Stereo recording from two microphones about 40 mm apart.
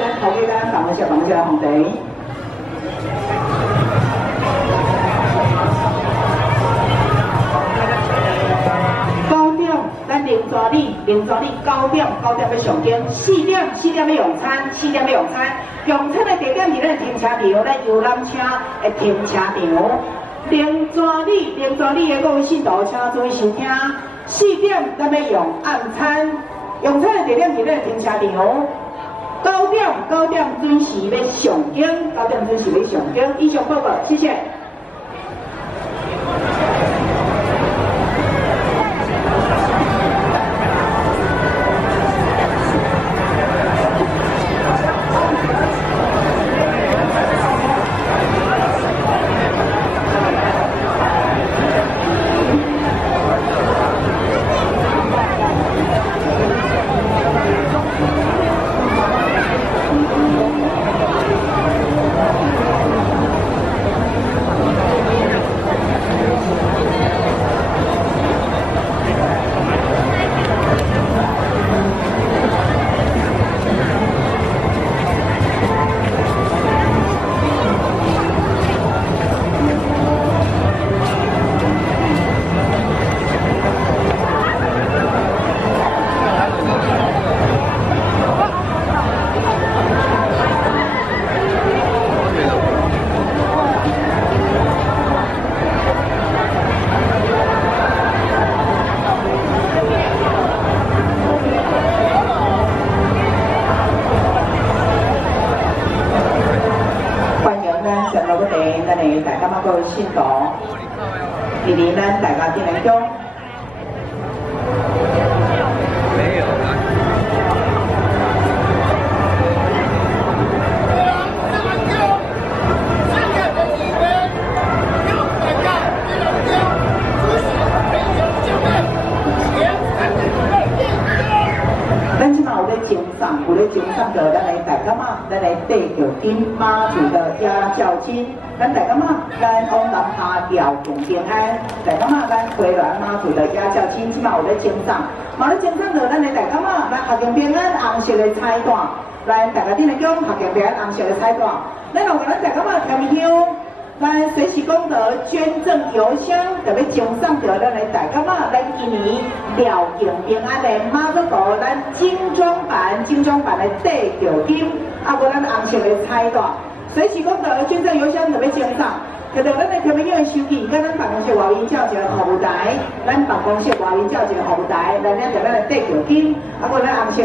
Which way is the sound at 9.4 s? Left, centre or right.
Left.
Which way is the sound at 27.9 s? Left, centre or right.
Left.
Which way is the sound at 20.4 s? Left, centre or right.
Right.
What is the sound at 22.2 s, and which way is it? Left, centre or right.
A woman's voice, left.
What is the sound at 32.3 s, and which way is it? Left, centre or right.
A woman's voice, right.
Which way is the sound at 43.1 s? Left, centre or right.
Left.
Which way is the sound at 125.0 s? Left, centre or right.
Centre.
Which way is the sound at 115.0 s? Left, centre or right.
Right.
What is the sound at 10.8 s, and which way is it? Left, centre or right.
A woman's voice, left.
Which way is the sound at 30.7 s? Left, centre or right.
Left.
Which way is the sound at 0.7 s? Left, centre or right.
Left.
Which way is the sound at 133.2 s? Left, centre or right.
Left.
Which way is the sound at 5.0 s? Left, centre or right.
Left.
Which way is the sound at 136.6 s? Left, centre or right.
Left.